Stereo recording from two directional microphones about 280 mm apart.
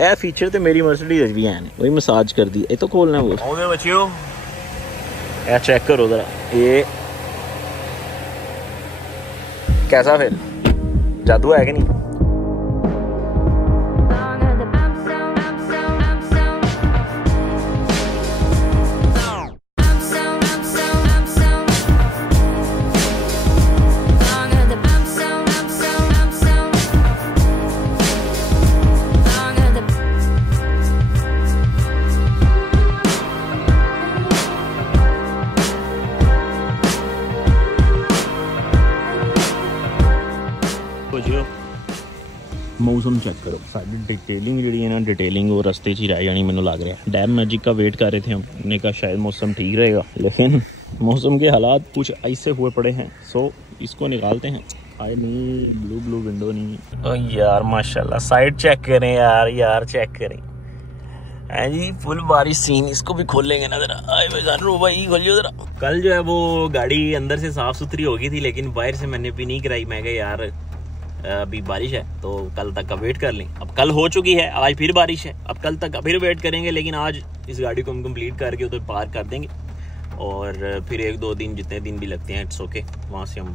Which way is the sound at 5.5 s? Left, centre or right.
Centre.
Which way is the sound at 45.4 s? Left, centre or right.
Right.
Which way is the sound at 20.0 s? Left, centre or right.
Centre.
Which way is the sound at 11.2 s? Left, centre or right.
Centre.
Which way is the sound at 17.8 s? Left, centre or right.
Centre.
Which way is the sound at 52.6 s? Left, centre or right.
Centre.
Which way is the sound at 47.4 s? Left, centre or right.
Centre.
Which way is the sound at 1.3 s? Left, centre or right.
Centre.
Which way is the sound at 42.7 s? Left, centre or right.
Centre.